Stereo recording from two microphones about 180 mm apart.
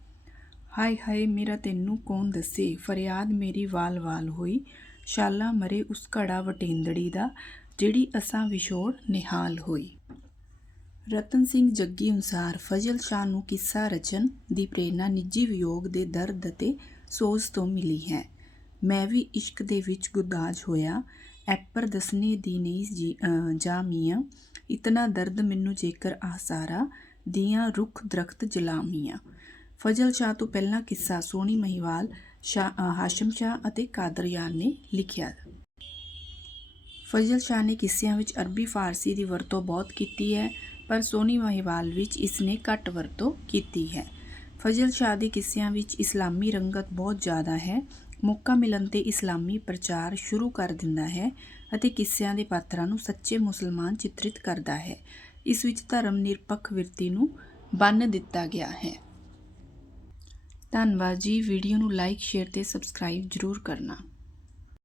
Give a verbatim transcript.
ਹਾਏ ਹਾਏ ਮੇਰਾ ਤੈਨੂੰ ਕੌਣ ਦੱਸੇ, ਫਰਿਆਦ ਮੇਰੀ ਵਾਲ ਵਾਲ ਹੋਈ। ਸ਼ਾਲਾ ਮਰੇ ਉਸ ਘੜਾ ਵਟੇਂਦੜੀ ਦਾ, ਜਿਹੜੀ ਅਸਾਂ ਵਿਛੋੜ ਨਿਹਾਲ ਹੋਈ। ਰਤਨ ਸਿੰਘ ਜੱਗੀ ਅਨੁਸਾਰ ਫਜ਼ਲ ਸ਼ਾਹ ਨੂੰ ਕਿੱਸਾ ਰਚਨ ਦੀ ਪ੍ਰੇਰਨਾ ਨਿੱਜੀ ਵਿਯੋਗ ਦੇ ਦਰਦ ਅਤੇ ਸੋਜ਼ ਤੋਂ ਮਿਲੀ ਹੈ। ਮੈਂ ਵੀ ਇਸ਼ਕ ਦੇ ਵਿੱਚ ਗੁਦਾਜ ਹੋਇਆ, ਐਪਰ ਦਸਨੇ ਦੀ ਨਹੀਂ ਜੀ ਜਾ ਮੀਆਂ, ਇਤਨਾ ਦਰਦ ਮੈਨੂੰ ਜੇਕਰ ਆਸਾਰਾ, ਦੀਆਂ ਰੁੱਖ ਦਰਖਤ ਜਲਾ ਮੀਆਂ। ਫਜ਼ਲ ਸ਼ਾਹ ਤੋਂ ਪਹਿਲਾਂ ਕਿੱਸਾ ਸੋਹਣੀ ਮਹੀਵਾਲ, ਸ਼ਾਹ ਹਾਸ਼ਮ ਸ਼ਾਹ ਅਤੇ ਕਾਦਰ ਯਾਰ ਨੇ ਲਿਖਿਆ। ਫਜ਼ਲ ਸ਼ਾਹ ਨੇ ਕਿੱਸਿਆਂ ਵਿੱਚ ਅਰਬੀ ਫਾਰਸੀ ਦੀ ਵਰਤੋਂ ਬਹੁਤ ਕੀਤੀ ਹੈ, ਪਰ ਸੋਹਣੀ ਮਹੀਵਾਲ ਵਿੱਚ ਇਸ ਨੇ ਘੱਟ ਵਰਤੋਂ ਕੀਤੀ ਹੈ। ਫਜ਼ਲ ਸ਼ਾਹ ਦੇ ਕਿੱਸਿਆਂ ਵਿੱਚ ਇਸਲਾਮੀ ਰੰਗਤ ਬਹੁਤ ਜ਼ਿਆਦਾ ਹੈ। ਮੌਕਾ ਮਿਲਣ 'ਤੇ ਇਸਲਾਮੀ ਪ੍ਰਚਾਰ ਸ਼ੁਰੂ ਕਰ ਦਿੰਦਾ ਹੈ ਅਤੇ ਕਿੱਸਿਆਂ ਦੇ ਪਾਤਰਾਂ ਨੂੰ ਸੱਚੇ ਮੁਸਲਮਾਨ ਚਿਤਰਿਤ ਕਰਦਾ ਹੈ। ਇਸ ਵਿੱਚ ਧਰਮ ਨਿਰਪੱਖ ਵਿਰਤੀ ਨੂੰ ਬੰਨ੍ਹ ਦਿੱਤਾ ਗਿਆ ਹੈ। ਧੰਨਵਾਦ ਜੀ। ਵੀਡੀਓ ਨੂੰ ਲਾਈਕ, ਸ਼ੇਅਰ ਅਤੇ ਸਬਸਕ੍ਰਾਈਬ ਜ਼ਰੂਰ ਕਰਨਾ।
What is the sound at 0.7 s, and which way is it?
A woman's voice, 10° left (ahead or behind).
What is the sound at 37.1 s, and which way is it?
Speech, 20° left (ahead or behind).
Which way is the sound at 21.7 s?
15° left (ahead or behind).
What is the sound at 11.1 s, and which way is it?
A woman's voice, 25° left (ahead or behind).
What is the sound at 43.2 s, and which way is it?
A woman's voice, 10° left (ahead or behind).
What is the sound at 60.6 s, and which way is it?
A woman's voice, 10° left (ahead or behind).